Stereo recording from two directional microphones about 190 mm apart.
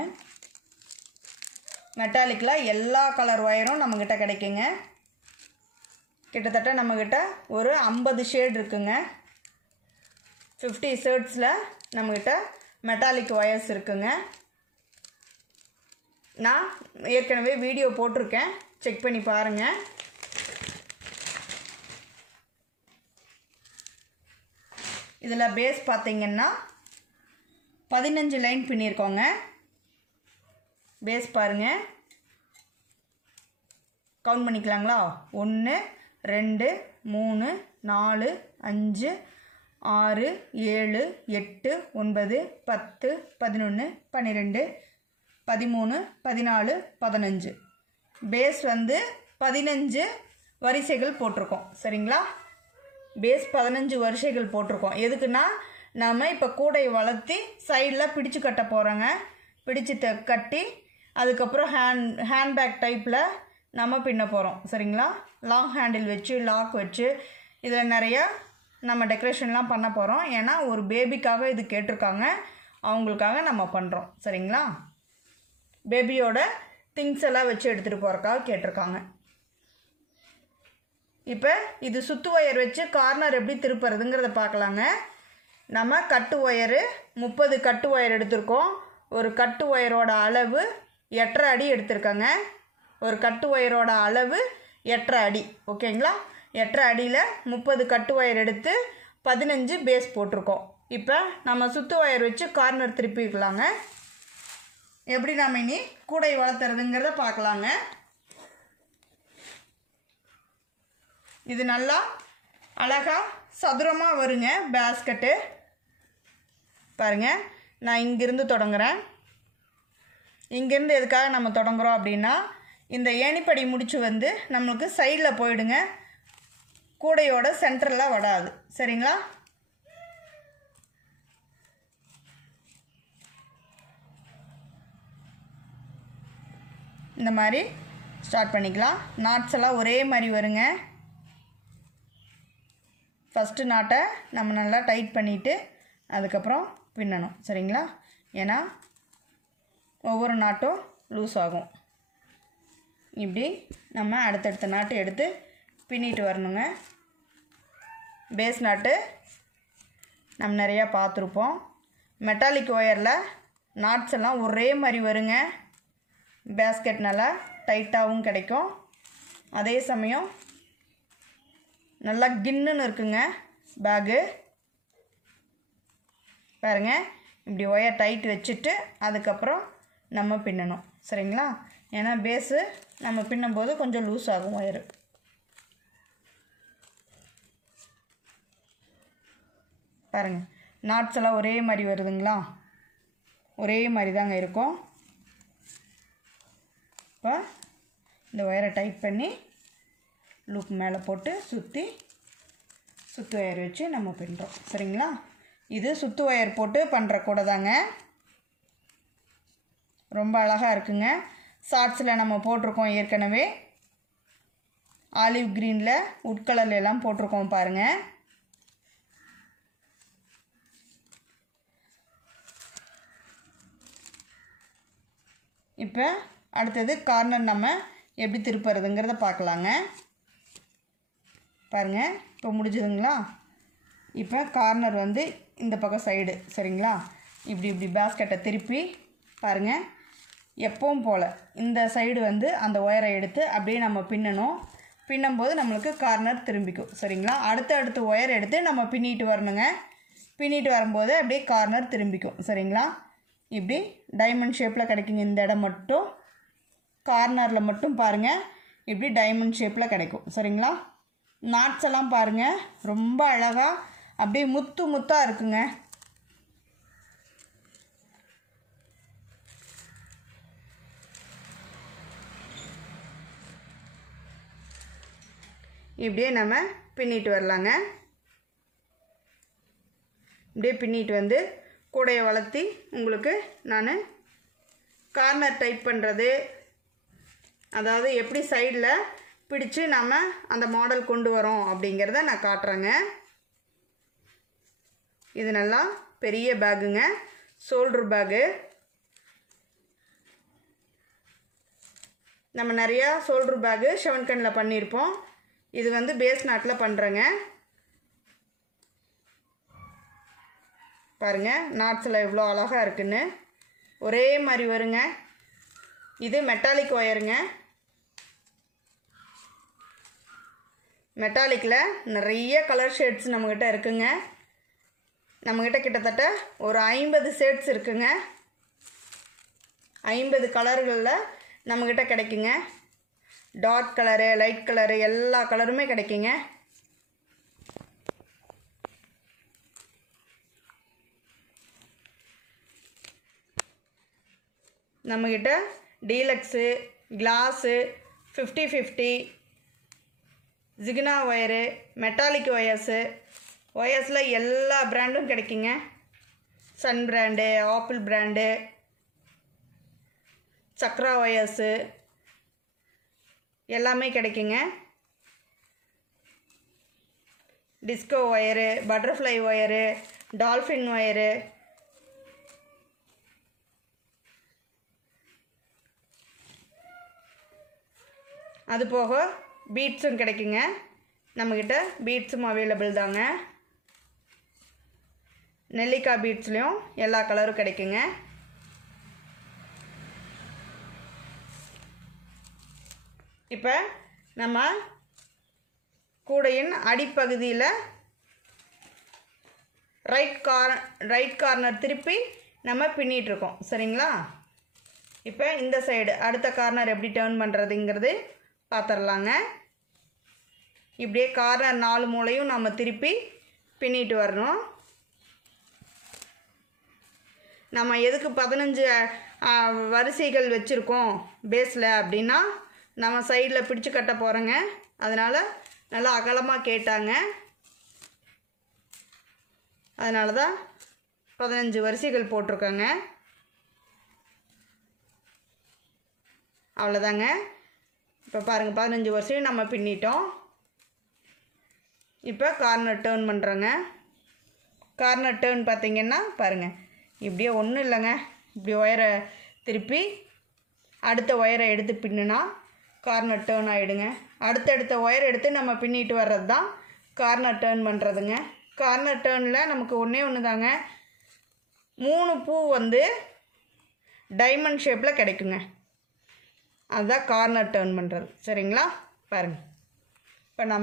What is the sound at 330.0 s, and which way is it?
Speech, 35° right (ahead or behind).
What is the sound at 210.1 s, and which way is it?
A woman's voice, 35° right (ahead or behind).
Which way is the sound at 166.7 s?
35° right (ahead or behind).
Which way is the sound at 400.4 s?
40° right (ahead or behind).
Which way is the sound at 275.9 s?
40° right (ahead or behind).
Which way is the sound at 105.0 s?
45° right (ahead or behind).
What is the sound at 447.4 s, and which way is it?
A child's voice, 35° right (ahead or behind).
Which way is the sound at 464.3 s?
30° right (ahead or behind).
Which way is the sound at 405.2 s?
40° right (ahead or behind).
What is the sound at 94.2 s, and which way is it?
A woman's voice, 40° right (ahead or behind).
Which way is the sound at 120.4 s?
40° right (ahead or behind).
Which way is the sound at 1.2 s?
25° right (ahead or behind).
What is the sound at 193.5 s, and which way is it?
Speech, 30° right (ahead or behind).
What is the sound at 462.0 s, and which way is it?
A child's voice, 25° right (ahead or behind).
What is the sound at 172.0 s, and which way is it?
Speech, 35° right (ahead or behind).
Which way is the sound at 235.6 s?
35° right (ahead or behind).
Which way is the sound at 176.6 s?
40° right (ahead or behind).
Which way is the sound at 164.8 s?
40° right (ahead or behind).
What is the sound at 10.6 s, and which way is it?
Speech, 35° right (ahead or behind).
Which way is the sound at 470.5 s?
30° right (ahead or behind).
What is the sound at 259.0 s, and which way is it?
Speech, 35° right (ahead or behind).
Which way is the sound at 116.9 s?
40° right (ahead or behind).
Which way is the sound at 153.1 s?
30° right (ahead or behind).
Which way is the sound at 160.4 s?
35° right (ahead or behind).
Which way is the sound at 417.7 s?
40° right (ahead or behind).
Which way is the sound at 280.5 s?
40° right (ahead or behind).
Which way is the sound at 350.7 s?
40° right (ahead or behind).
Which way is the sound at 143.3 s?
35° right (ahead or behind).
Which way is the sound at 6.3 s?
35° right (ahead or behind).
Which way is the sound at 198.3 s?
30° right (ahead or behind).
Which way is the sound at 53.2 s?
40° right (ahead or behind).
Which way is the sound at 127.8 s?
40° right (ahead or behind).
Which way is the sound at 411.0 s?
40° right (ahead or behind).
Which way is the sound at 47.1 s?
35° right (ahead or behind).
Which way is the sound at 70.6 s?
40° right (ahead or behind).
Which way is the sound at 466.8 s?
30° right (ahead or behind).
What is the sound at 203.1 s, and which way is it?
Speech, 40° right (ahead or behind).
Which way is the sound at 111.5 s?
40° right (ahead or behind).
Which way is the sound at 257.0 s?
35° right (ahead or behind).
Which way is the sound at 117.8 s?
40° right (ahead or behind).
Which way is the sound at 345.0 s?
40° right (ahead or behind).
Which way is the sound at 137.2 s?
35° right (ahead or behind).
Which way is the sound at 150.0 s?
35° right (ahead or behind).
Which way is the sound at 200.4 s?
35° right (ahead or behind).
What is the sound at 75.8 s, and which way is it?
Speech, 40° right (ahead or behind).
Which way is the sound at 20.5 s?
45° right (ahead or behind).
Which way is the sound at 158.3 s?
40° right (ahead or behind).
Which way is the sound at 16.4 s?
40° right (ahead or behind).